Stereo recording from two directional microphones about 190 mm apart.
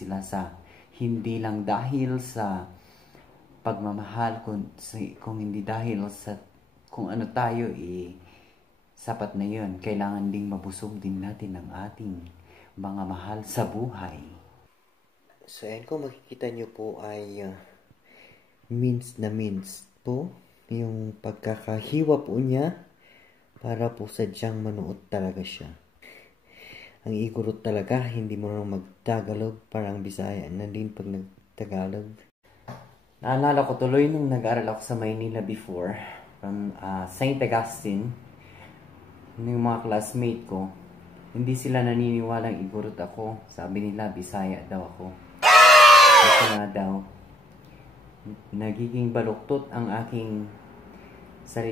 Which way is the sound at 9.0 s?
Centre (ahead or behind).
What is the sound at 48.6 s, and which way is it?
Speech, 10° left (ahead or behind).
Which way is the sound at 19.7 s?
15° left (ahead or behind).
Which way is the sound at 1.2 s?
5° left (ahead or behind).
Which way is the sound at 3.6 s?
5° left (ahead or behind).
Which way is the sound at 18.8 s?
15° left (ahead or behind).